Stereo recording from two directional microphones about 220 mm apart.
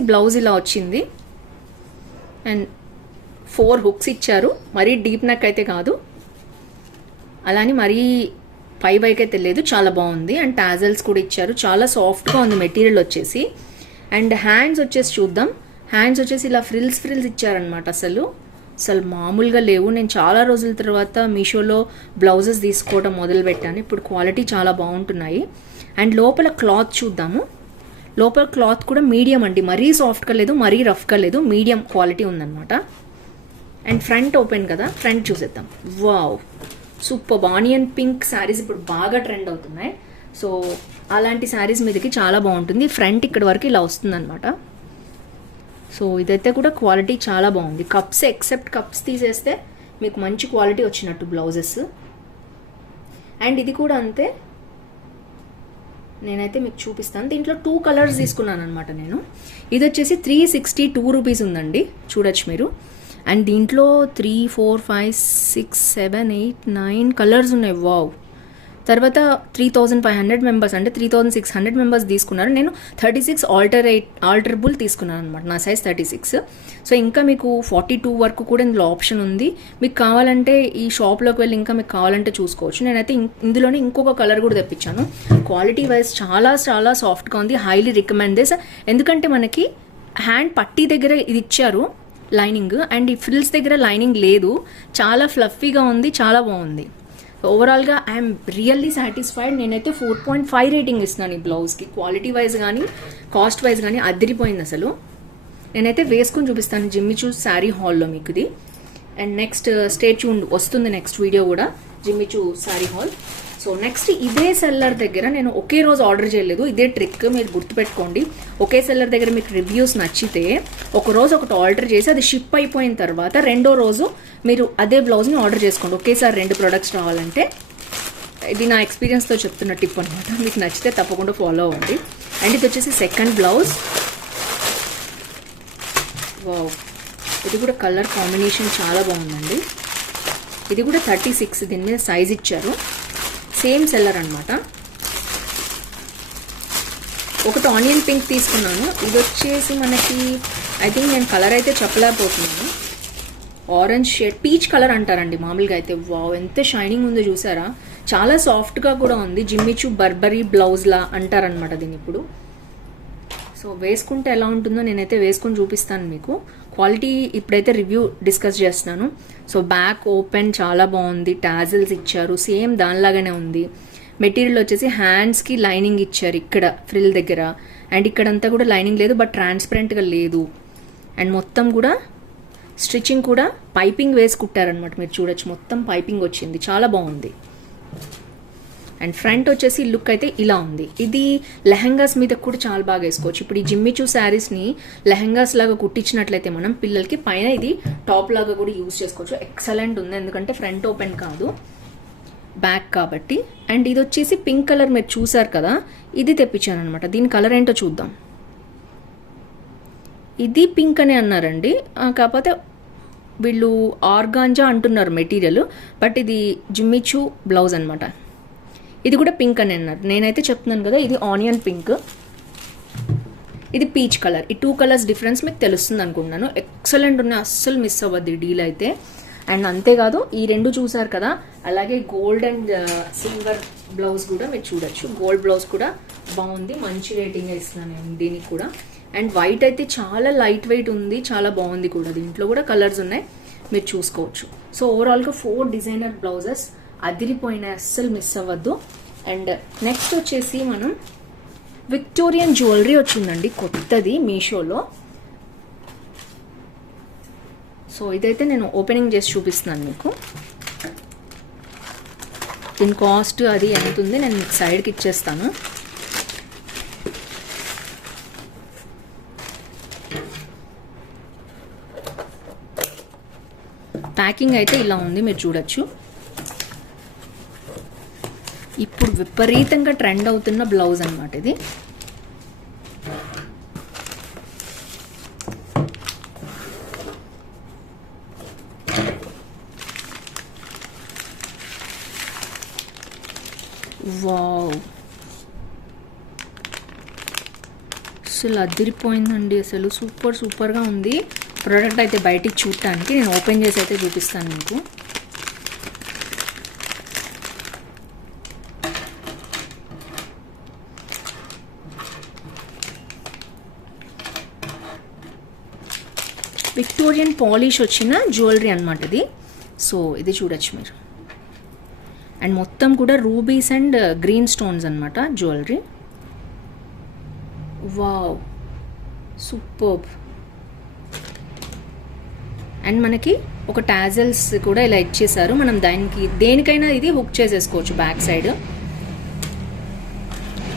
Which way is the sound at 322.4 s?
50° left (ahead or behind).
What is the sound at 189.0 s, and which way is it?
A woman's voice, 45° right (ahead or behind).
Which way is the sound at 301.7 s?
50° left (ahead or behind).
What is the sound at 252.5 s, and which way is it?
A woman's voice, 40° left (ahead or behind).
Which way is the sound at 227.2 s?
45° left (ahead or behind).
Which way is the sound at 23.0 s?
50° right (ahead or behind).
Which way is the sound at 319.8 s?
45° left (ahead or behind).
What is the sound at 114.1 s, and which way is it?
Speech, 40° right (ahead or behind).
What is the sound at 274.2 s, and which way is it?
Speech, 50° left (ahead or behind).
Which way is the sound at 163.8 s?
45° right (ahead or behind).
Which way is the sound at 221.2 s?
10° left (ahead or behind).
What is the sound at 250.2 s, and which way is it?
Speech, 35° right (ahead or behind).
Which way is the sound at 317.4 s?
55° left (ahead or behind).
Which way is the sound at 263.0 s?
55° left (ahead or behind).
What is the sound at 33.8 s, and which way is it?
Speech, 50° right (ahead or behind).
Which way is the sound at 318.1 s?
55° left (ahead or behind).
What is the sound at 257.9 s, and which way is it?
Speech, 30° left (ahead or behind).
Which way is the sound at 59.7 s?
40° left (ahead or behind).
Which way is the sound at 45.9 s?
45° left (ahead or behind).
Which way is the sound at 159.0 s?
45° right (ahead or behind).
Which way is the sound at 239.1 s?
45° right (ahead or behind).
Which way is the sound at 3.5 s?
50° right (ahead or behind).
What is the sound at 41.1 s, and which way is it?
A woman's voice, 50° left (ahead or behind).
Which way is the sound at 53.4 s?
60° left (ahead or behind).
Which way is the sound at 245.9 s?
25° right (ahead or behind).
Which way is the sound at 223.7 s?
40° left (ahead or behind).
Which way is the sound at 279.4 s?
50° left (ahead or behind).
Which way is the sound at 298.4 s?
55° left (ahead or behind).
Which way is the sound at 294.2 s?
50° left (ahead or behind).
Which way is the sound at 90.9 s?
50° left (ahead or behind).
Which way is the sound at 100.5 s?
10° right (ahead or behind).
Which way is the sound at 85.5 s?
55° left (ahead or behind).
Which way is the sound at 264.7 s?
50° left (ahead or behind).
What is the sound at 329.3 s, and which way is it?
A woman's voice, 45° left (ahead or behind).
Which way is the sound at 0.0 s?
50° right (ahead or behind).